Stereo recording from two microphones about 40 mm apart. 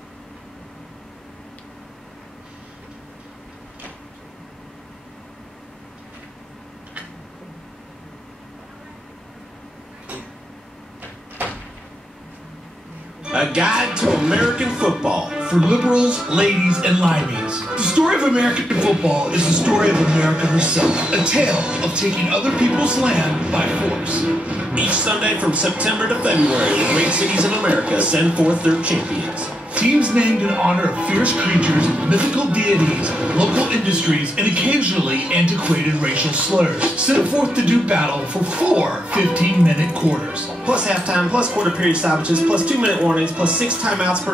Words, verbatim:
A guide to American football. For liberals, ladies, and limeys. The story of American football is the story of America herself. A tale of taking other people's land by force. Each Sunday from September to February, the great cities of America send forth their champions. Teams named in honor of fierce creatures, mythical deities, local industries, and occasionally antiquated racial slurs. Sent forth to do battle for four fifteen-minute quarters. Plus halftime, plus quarter period stoppages, plus two-minute warnings, plus six timeouts per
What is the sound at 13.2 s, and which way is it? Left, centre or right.
Speech, right.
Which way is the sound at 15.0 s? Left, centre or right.
Centre.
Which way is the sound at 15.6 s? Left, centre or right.
Right.